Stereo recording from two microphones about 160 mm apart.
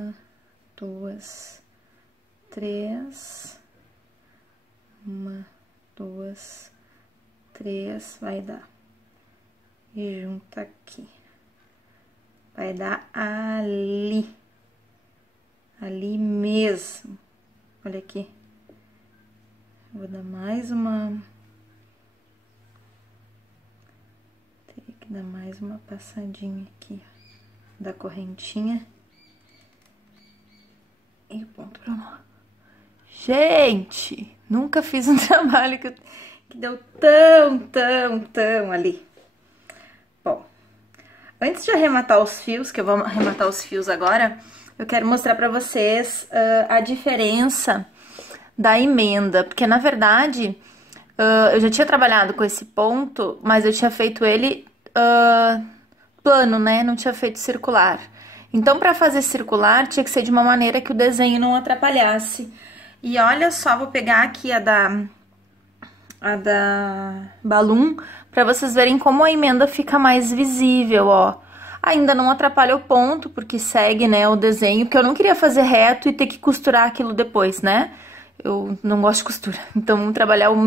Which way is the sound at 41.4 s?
15° right (ahead or behind).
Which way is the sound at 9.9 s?
15° right (ahead or behind).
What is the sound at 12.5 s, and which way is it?
Speech, 15° right (ahead or behind).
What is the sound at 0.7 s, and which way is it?
Speech, 20° right (ahead or behind).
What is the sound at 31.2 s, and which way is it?
Speech, 15° right (ahead or behind).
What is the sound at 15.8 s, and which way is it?
Speech, 15° right (ahead or behind).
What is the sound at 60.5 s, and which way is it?
A woman's voice, 20° right (ahead or behind).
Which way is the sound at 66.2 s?
20° right (ahead or behind).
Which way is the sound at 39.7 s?
15° right (ahead or behind).